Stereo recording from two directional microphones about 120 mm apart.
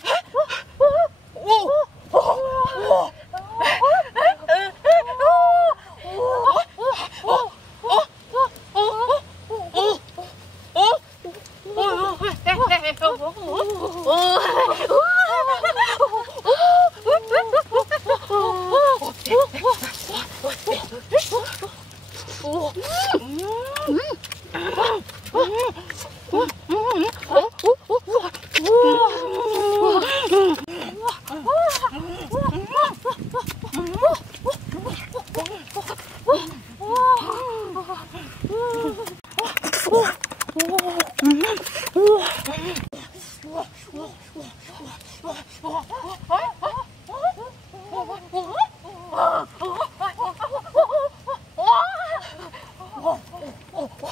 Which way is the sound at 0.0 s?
Centre (ahead or behind).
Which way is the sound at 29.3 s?
5° right (ahead or behind).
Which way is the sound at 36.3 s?
10° left (ahead or behind).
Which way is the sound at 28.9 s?
20° left (ahead or behind).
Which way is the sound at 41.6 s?
20° right (ahead or behind).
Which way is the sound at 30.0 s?
5° right (ahead or behind).